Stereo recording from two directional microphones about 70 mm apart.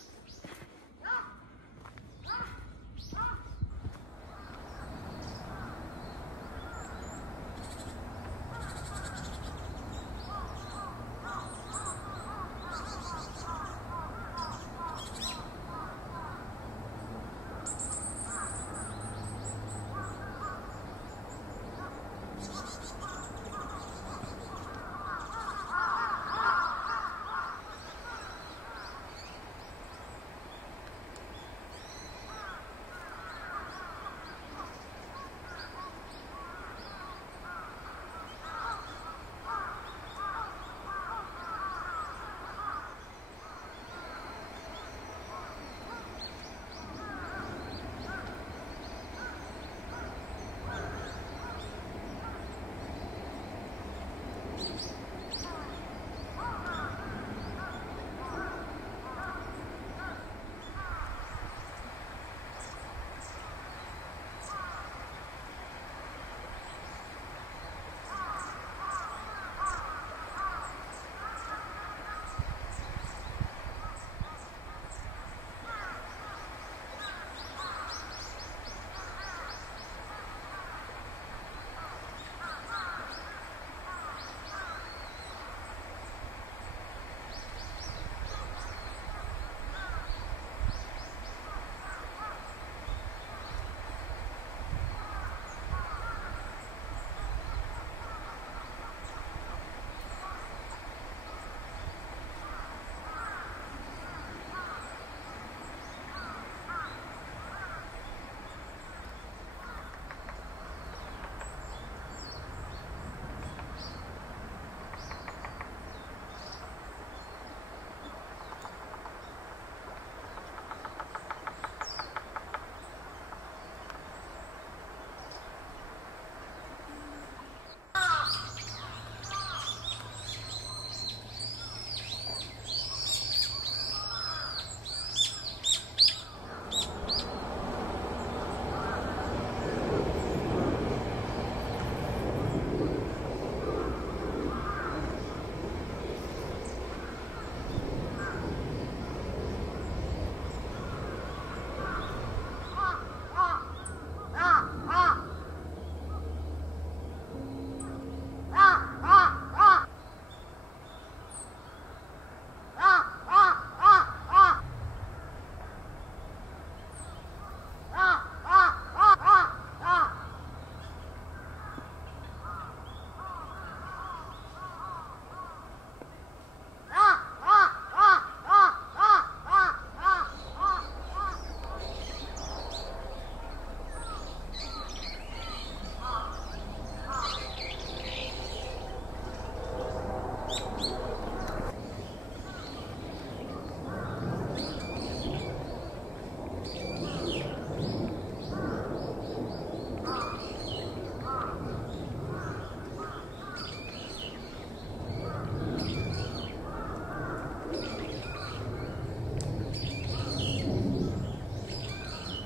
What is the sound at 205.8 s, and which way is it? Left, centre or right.
Bird, right.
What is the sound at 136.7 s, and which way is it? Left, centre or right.
Bird, centre.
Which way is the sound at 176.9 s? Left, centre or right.
Centre.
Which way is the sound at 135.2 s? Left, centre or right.
Centre.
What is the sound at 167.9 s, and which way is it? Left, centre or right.
Crow, centre.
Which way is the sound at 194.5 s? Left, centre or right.
Right.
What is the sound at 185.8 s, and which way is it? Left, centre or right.
Crow, right.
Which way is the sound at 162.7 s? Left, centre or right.
Centre.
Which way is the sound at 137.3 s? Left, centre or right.
Right.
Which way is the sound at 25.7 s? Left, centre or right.
Left.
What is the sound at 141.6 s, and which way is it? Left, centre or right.
Vehicle, right.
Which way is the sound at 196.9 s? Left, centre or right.
Right.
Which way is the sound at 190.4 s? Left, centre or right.
Centre.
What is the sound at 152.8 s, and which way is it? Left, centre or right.
Crow, centre.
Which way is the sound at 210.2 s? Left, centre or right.
Right.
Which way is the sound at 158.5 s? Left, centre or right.
Centre.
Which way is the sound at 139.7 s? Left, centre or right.
Right.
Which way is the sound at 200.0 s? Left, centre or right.
Right.